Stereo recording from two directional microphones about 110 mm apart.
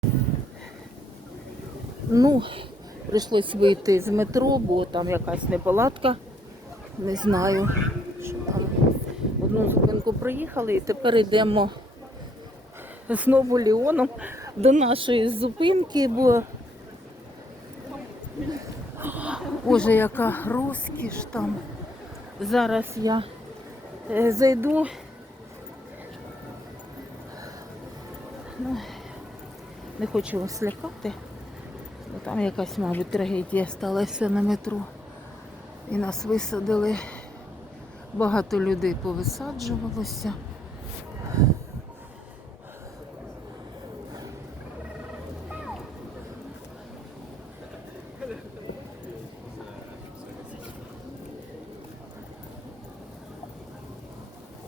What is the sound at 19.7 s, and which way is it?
A woman's voice, 10° left (ahead or behind).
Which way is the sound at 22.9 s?
35° right (ahead or behind).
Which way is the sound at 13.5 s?
35° right (ahead or behind).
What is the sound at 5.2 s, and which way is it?
Speech, 15° right (ahead or behind).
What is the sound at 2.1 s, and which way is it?
Speech, 35° right (ahead or behind).